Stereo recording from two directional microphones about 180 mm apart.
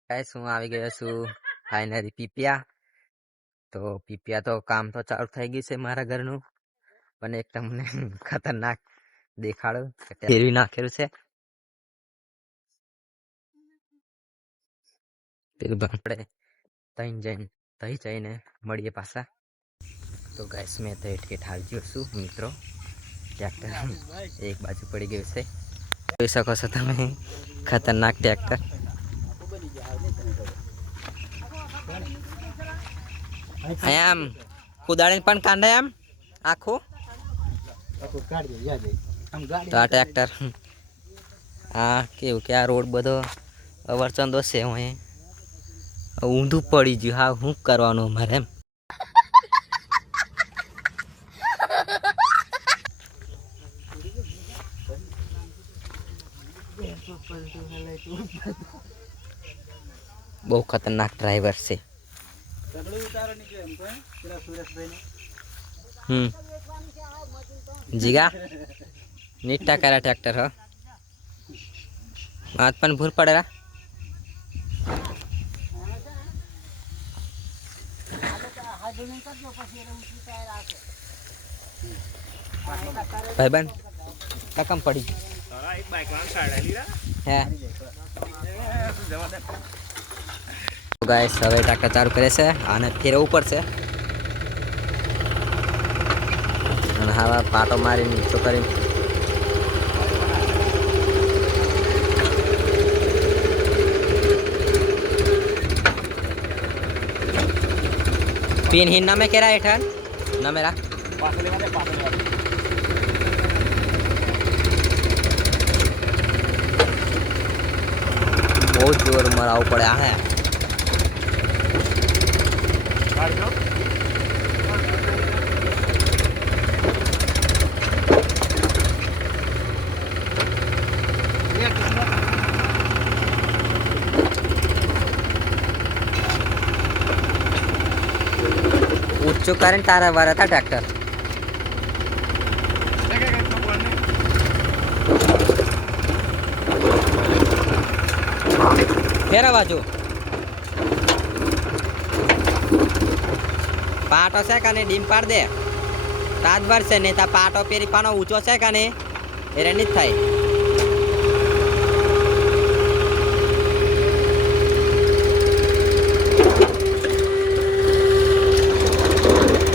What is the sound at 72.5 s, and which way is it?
Speech, 35° left (ahead or behind).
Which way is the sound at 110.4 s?
30° left (ahead or behind).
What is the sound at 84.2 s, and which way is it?
Stir, 40° left (ahead or behind).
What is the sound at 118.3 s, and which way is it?
Vehicle, 10° right (ahead or behind).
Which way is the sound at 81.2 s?
55° right (ahead or behind).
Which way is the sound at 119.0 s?
5° right (ahead or behind).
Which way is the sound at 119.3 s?
10° left (ahead or behind).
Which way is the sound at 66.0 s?
20° left (ahead or behind).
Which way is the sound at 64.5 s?
Centre (ahead or behind).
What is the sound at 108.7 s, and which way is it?
Speech, 45° left (ahead or behind).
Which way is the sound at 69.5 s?
25° left (ahead or behind).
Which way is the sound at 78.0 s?
60° right (ahead or behind).